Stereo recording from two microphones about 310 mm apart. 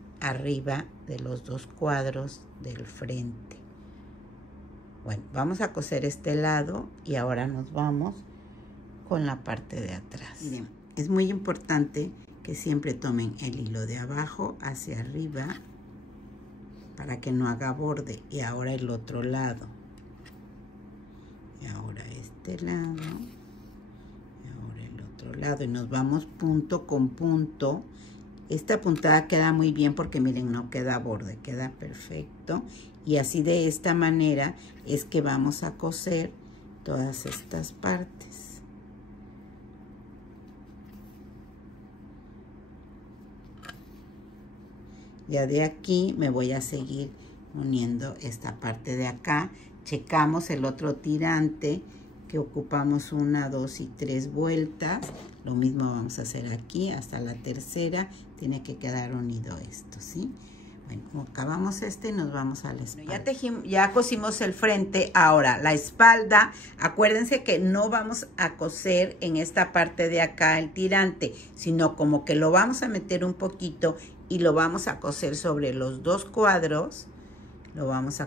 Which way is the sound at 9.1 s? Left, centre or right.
Centre.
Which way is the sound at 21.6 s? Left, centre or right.
Centre.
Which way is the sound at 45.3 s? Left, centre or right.
Centre.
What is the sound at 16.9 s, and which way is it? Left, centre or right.
Speech, centre.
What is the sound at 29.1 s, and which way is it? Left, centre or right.
Speech, centre.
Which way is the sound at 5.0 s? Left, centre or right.
Centre.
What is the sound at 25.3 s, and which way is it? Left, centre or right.
Speech, centre.